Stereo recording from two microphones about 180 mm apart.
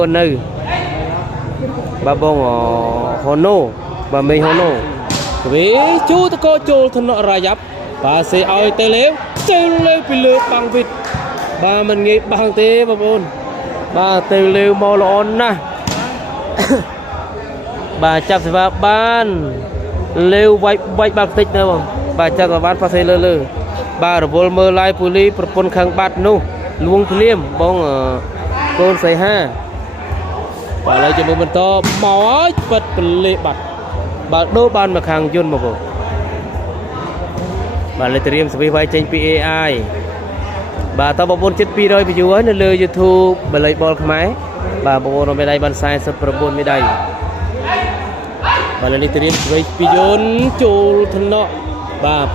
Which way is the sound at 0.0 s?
10° right (ahead or behind).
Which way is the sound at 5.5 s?
30° right (ahead or behind).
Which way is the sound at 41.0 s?
10° left (ahead or behind).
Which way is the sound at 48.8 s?
30° right (ahead or behind).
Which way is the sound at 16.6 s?
20° right (ahead or behind).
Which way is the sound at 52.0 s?
40° right (ahead or behind).